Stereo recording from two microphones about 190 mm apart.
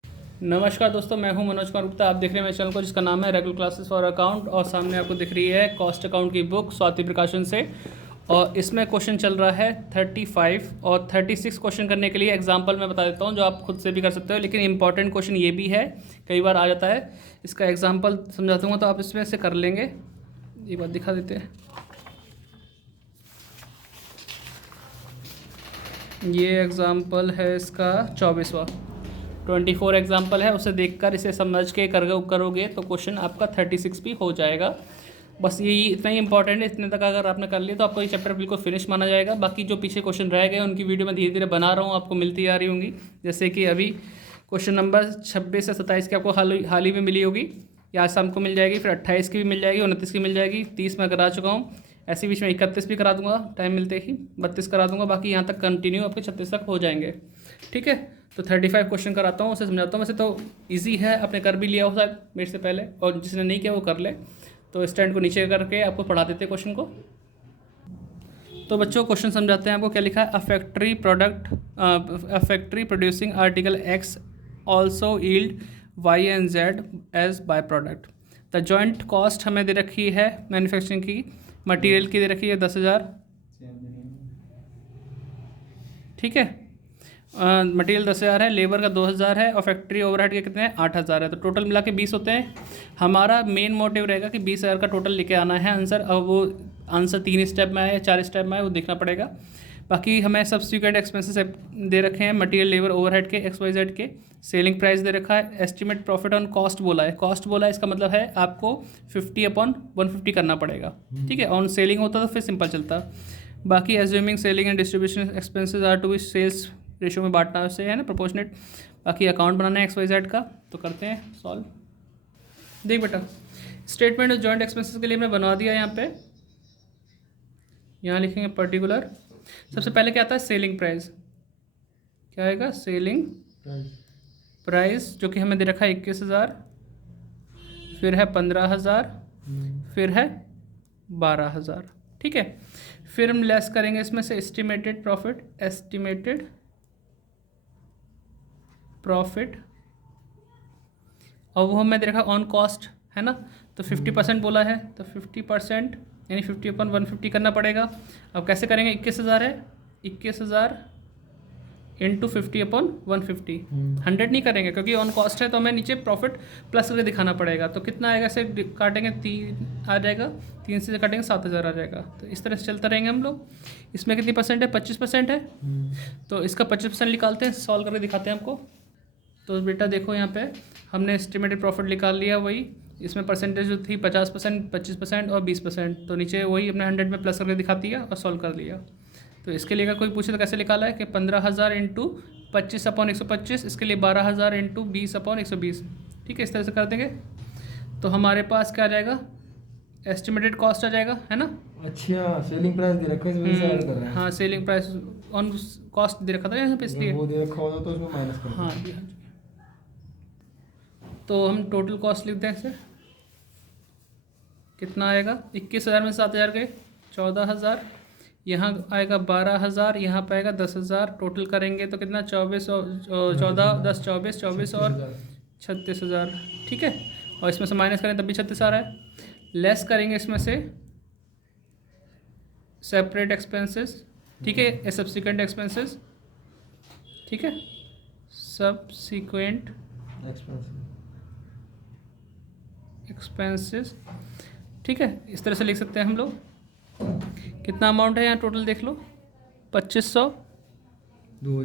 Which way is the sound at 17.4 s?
50° right (ahead or behind).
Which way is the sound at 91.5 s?
45° right (ahead or behind).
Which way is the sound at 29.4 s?
30° right (ahead or behind).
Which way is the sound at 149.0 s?
65° right (ahead or behind).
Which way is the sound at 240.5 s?
30° left (ahead or behind).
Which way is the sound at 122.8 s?
55° right (ahead or behind).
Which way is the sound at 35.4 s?
40° right (ahead or behind).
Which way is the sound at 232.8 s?
65° right (ahead or behind).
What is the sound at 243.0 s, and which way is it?
A woman's voice, 65° right (ahead or behind).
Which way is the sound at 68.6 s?
40° right (ahead or behind).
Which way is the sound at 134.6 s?
65° right (ahead or behind).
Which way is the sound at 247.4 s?
65° right (ahead or behind).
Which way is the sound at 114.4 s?
50° right (ahead or behind).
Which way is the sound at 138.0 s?
70° right (ahead or behind).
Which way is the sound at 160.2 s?
65° right (ahead or behind).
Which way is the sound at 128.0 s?
70° right (ahead or behind).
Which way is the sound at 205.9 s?
65° right (ahead or behind).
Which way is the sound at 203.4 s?
65° right (ahead or behind).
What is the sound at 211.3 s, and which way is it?
Speech, 65° right (ahead or behind).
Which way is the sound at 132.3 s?
65° right (ahead or behind).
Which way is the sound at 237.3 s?
70° right (ahead or behind).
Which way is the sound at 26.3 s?
60° right (ahead or behind).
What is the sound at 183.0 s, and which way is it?
Speech, 60° right (ahead or behind).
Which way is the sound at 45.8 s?
45° right (ahead or behind).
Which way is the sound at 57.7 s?
60° right (ahead or behind).